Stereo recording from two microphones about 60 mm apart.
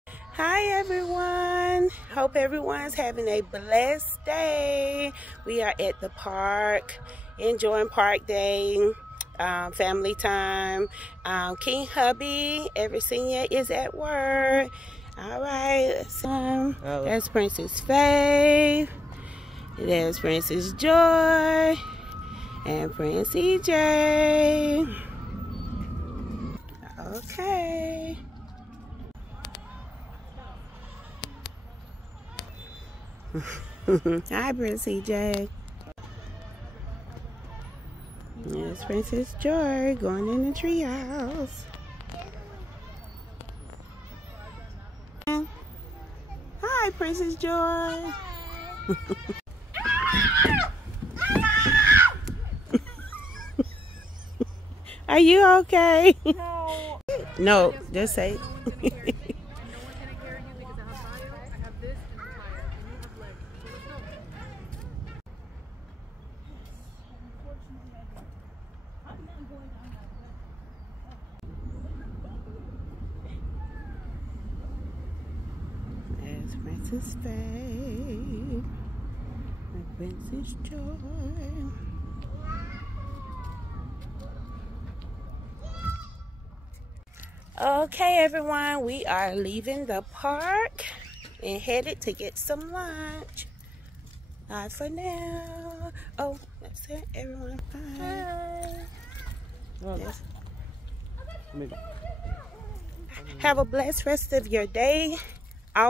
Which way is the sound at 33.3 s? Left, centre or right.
Centre.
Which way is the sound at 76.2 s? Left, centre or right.
Right.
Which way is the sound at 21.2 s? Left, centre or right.
Centre.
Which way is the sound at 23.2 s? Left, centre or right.
Centre.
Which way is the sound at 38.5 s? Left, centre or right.
Centre.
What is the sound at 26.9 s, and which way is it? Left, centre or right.
Speech, right.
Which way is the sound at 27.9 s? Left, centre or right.
Right.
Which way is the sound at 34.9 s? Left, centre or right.
Centre.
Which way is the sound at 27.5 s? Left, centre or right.
Right.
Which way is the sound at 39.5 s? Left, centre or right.
Right.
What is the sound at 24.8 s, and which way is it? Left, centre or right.
Speech, right.